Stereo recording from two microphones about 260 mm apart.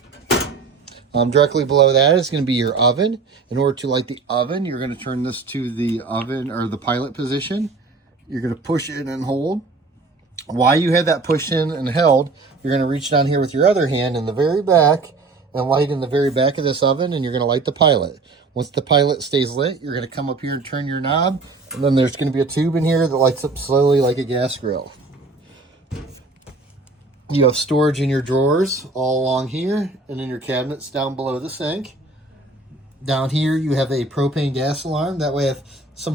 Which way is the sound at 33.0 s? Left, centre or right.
Centre.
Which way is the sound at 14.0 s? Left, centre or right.
Centre.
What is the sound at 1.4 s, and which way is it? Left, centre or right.
Speech, right.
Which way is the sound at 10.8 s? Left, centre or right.
Centre.